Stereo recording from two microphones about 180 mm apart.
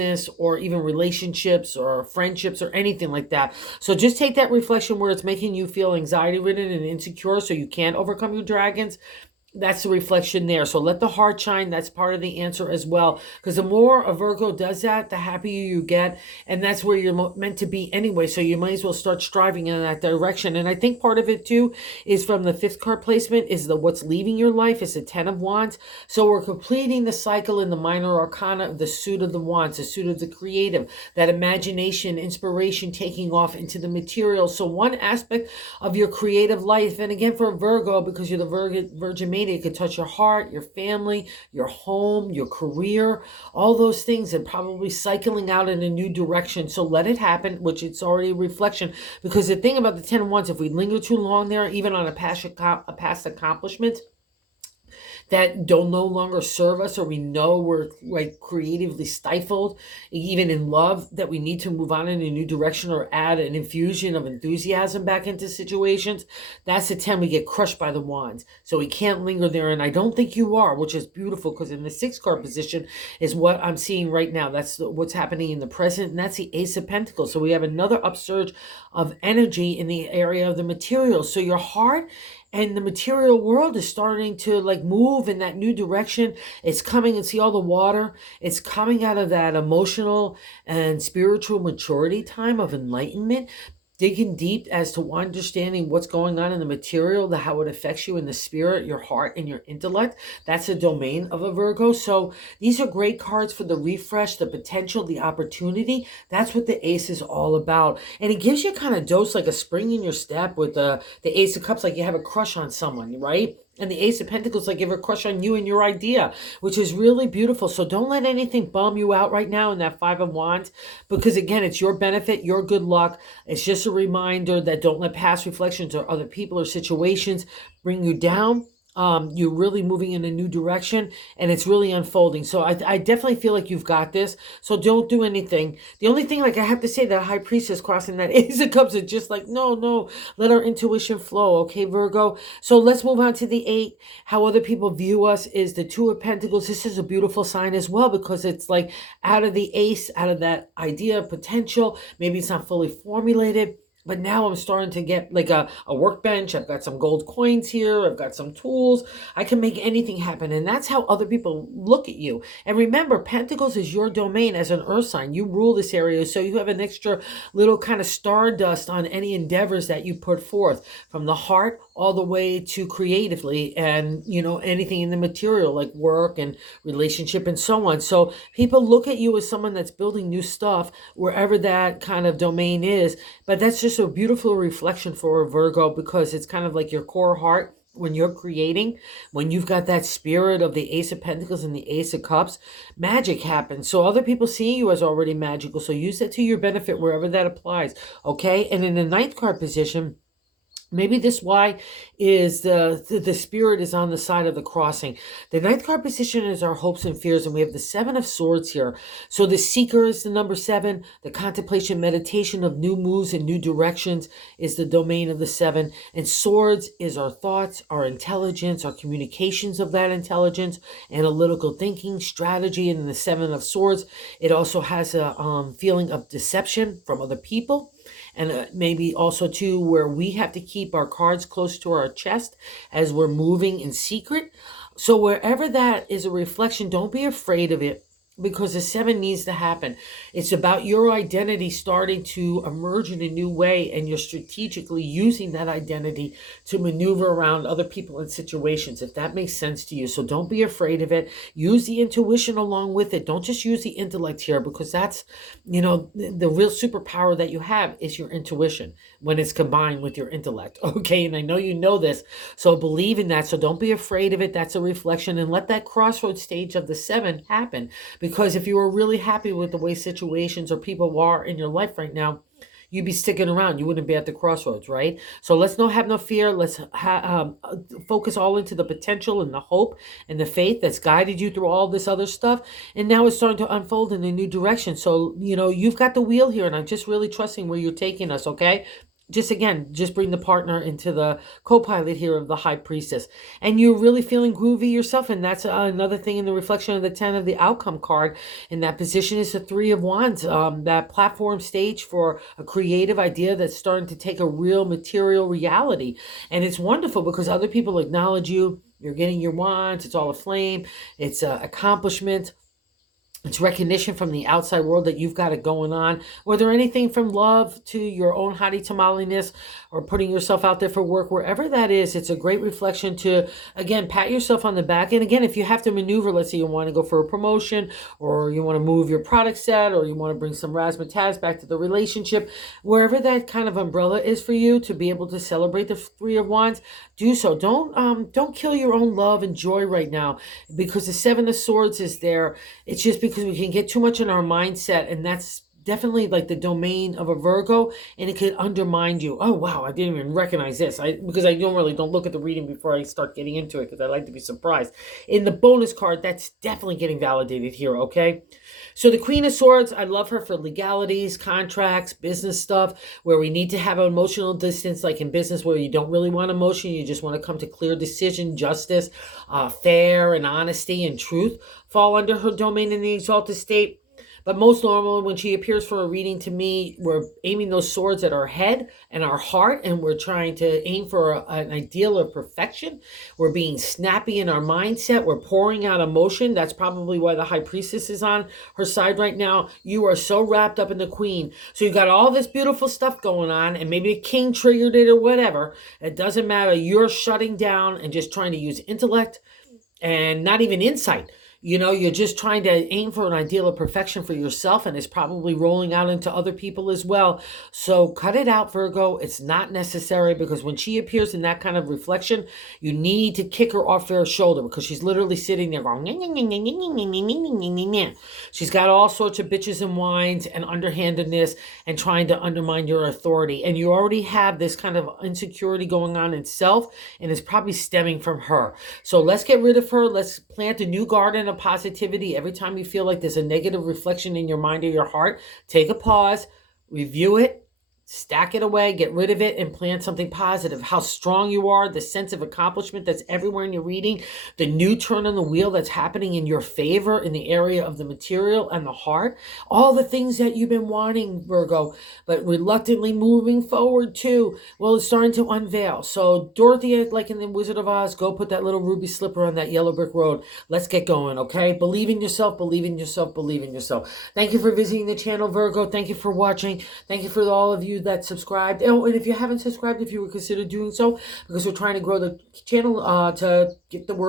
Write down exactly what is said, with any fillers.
or even relationships or friendships or anything like that. So just take that reflection where it's making you feel anxiety ridden and insecure so you can't overcome your dragons. That's the reflection there. So let the heart shine. That's part of the answer as well. Because the more a Virgo does that, the happier you get. And that's where you're meant to be anyway. So you might as well start striving in that direction. And I think part of it too is from the fifth card placement is the what's leaving your life is the Ten of Wands. So we're completing the cycle in the minor arcana of the suit of the wands, the suit of the creative, that imagination, inspiration taking off into the material. So one aspect of your creative life, and again for a Virgo, because you're the Virgin, Virgin it could touch your heart, your family, your home, your career, all those things, and probably cycling out in a new direction. So let it happen, which it's already a reflection. Because the thing about the Ten of Wands, if we linger too long there, even on a past, a past accomplishment that don't no longer serve us, or we know we're like creatively stifled, even in love, that we need to move on in a new direction or add an infusion of enthusiasm back into situations, that's the time we get crushed by the wands. So we can't linger there, and I don't think you are, which is beautiful, because in the sixth card position is what I'm seeing right now. That's what's happening in the present, and that's the Ace of Pentacles. So we have another upsurge of energy in the area of the material. So your heart and the material world is starting to like move in that new direction. It's coming, and see all the water. It's coming out of that emotional and spiritual maturity time of enlightenment, digging deep as to understanding what's going on in the material, the, how it affects you in the spirit, your heart, and your intellect. That's a domain of a Virgo. So these are great cards for the refresh, the potential, the opportunity. That's what the Ace is all about. And it gives you kind of dose like a spring in your step with the, the Ace of Cups, like you have a crush on someone, right? And the Ace of Pentacles, like, give a crush on you and your idea, which is really beautiful. So don't let anything bum you out right now in that Five of Wands, because again, it's your benefit, your good luck. It's just a reminder that don't let past reflections or other people or situations bring you down. Um, you're really moving in a new direction, and it's really unfolding. So I, I definitely feel like you've got this. So don't do anything. The only thing, like I have to say, that High Priestess crossing that Ace of Cups is just like, no, no, let our intuition flow. Okay, Virgo. So let's move on to the eight. How other people view us is the Two of Pentacles. This is a beautiful sign as well, because it's like out of the Ace, out of that idea, potential. Maybe it's not fully formulated, but now I'm starting to get like a, a workbench. I've got some gold coins here. I've got some tools. I can make anything happen. And that's how other people look at you. And remember, Pentacles is your domain as an earth sign. You rule this area. So you have an extra little kind of stardust on any endeavors that you put forth, from the heart all the way to creatively, and, you know, anything in the material like work and relationship and so on. So people look at you as someone that's building new stuff wherever that kind of domain is. But that's just a beautiful reflection for a Virgo, because it's kind of like your core heart when you're creating, when you've got that spirit of the Ace of Pentacles and the Ace of Cups, magic happens. So other people see you as already magical. So use that to your benefit wherever that applies. Okay. And in the ninth card position, maybe this why is the, the the spirit is on the side of the crossing. The ninth card position is our hopes and fears, and we have the Seven of Swords here. So the Seeker is the number seven. The contemplation, meditation of new moves and new directions is the domain of the seven. And Swords is our thoughts, our intelligence, our communications of that intelligence, analytical thinking, strategy. And in the Seven of Swords, it also has a um, feeling of deception from other people. And uh, maybe also too, where we have to keep our cards close to our chest as we're moving in secret. So wherever that is a reflection, don't be afraid of it, because the seven needs to happen. It's about your identity starting to emerge in a new way, and you're strategically using that identity to maneuver around other people and situations, if that makes sense to you. So don't be afraid of it. Use the intuition along with it. Don't just use the intellect here, because that's You know, the, the real superpower that you have is your intuition when it's combined with your intellect. Okay. And I know you know this. So believe in that. So don't be afraid of it. That's a reflection, and let that crossroads stage of the seven happen. Because if you are really happy with the way situations or people are in your life right now, you'd be sticking around. You wouldn't be at the crossroads, right? So let's not have no fear. Let's ha- um, focus all into the potential and the hope and the faith that's guided you through all this other stuff. And now it's starting to unfold in a new direction. So, you know, you've got the wheel here, and I'm just really trusting where you're taking us, okay? Just again, just bring the partner into the co-pilot here of the High Priestess. And you're really feeling groovy yourself. And that's uh, another thing in the reflection of the ten of the outcome card. And that position is the Three of Wands, um, that platform stage for a creative idea that's starting to take a real material reality. And it's wonderful because other people acknowledge you. You're getting your wands. It's all aflame. It's uh, accomplishment. It's recognition from the outside world that you've got it going on, whether anything from love to your own hottie tamaliness or putting yourself out there for work, wherever that is. It's a great reflection to, again, pat yourself on the back. And again, if you have to maneuver, let's say you want to go for a promotion, or you want to move your product set, or you want to bring some razzmatazz back to the relationship, wherever that kind of umbrella is for you to be able to celebrate the Three of Wands, do so. Don't um don't kill your own love and joy right now, because the Seven of Swords is there. It's just because we can get too much in our mindset, and that's definitely like the domain of a Virgo, and it could undermine you. Oh, wow, I didn't even recognize this. I because I normally don't look at the reading before I start getting into it, because I like to be surprised. In the bonus card, that's definitely getting validated here, okay? So the Queen of Swords, I love her for legalities, contracts, business stuff, where we need to have an emotional distance, like in business where you don't really want emotion, you just want to come to clear decision, justice, uh, fair and honesty and truth fall under her domain in the exalted state. But most normal, when she appears for a reading to me, we're aiming those swords at our head and our heart, and we're trying to aim for a, an ideal of perfection. We're being snappy in our mindset. We're pouring out emotion. That's probably why the High Priestess is on her side right now. You are so wrapped up in the Queen. So you got all this beautiful stuff going on, and maybe a king triggered it or whatever. It doesn't matter. You're shutting down and just trying to use intellect and not even insight. You know, you're just trying to aim for an ideal of perfection for yourself, and it's probably rolling out into other people as well. So cut it out, Virgo. It's not necessary, because when she appears in that kind of reflection, you need to kick her off her shoulder, because she's literally sitting there going, she's got all sorts of bitches and whines and underhandedness and trying to undermine your authority. And you already have this kind of insecurity going on in self, and it's probably stemming from her. So let's get rid of her. Let's plant a new garden of positivity. Every time you feel like there's a negative reflection in your mind or your heart, take a pause, review it, stack it away, get rid of it, and plant something positive. How strong you are, the sense of accomplishment that's everywhere in your reading, the new turn on the wheel that's happening in your favor in the area of the material and the heart, all the things that you've been wanting, Virgo, but reluctantly moving forward too. Well, it's starting to unveil. So Dorothy, like in the Wizard of Oz, go put that little ruby slipper on that yellow brick road. Let's get going, okay? Believe in yourself, believe in yourself, believe in yourself. Thank you for visiting the channel, Virgo. Thank you for watching. Thank you for all of you that subscribed. Oh, and if you haven't subscribed, if you would consider doing so, because we're trying to grow the channel uh, to get the word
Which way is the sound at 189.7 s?
35° right (ahead or behind).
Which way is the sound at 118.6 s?
40° right (ahead or behind).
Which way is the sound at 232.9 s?
35° right (ahead or behind).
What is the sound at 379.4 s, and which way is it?
Speech, 40° right (ahead or behind).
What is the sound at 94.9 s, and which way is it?
Speech, 55° right (ahead or behind).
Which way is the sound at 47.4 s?
35° right (ahead or behind).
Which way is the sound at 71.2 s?
45° right (ahead or behind).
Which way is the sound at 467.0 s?
20° right (ahead or behind).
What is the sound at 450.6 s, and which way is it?
Speech, 30° right (ahead or behind).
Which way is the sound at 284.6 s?
35° right (ahead or behind).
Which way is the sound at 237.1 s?
35° right (ahead or behind).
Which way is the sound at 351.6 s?
55° right (ahead or behind).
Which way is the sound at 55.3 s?
40° right (ahead or behind).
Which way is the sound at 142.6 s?
30° right (ahead or behind).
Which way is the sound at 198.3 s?
30° right (ahead or behind).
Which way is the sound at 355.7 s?
45° right (ahead or behind).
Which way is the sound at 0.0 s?
50° right (ahead or behind).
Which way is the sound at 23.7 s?
40° right (ahead or behind).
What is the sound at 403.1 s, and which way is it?
Speech, 40° right (ahead or behind).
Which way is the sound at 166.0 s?
50° right (ahead or behind).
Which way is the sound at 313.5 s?
45° right (ahead or behind).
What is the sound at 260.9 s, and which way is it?
Speech, 40° right (ahead or behind).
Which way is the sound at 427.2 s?
40° right (ahead or behind).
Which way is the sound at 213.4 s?
40° right (ahead or behind).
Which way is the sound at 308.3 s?
35° right (ahead or behind).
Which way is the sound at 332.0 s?
25° right (ahead or behind).